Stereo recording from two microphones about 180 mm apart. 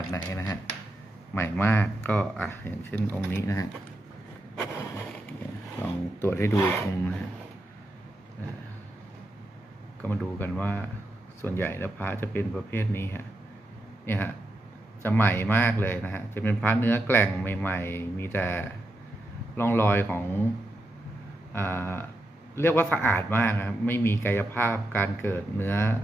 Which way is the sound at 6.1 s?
15° left (ahead or behind).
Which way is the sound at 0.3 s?
20° left (ahead or behind).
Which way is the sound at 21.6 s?
10° left (ahead or behind).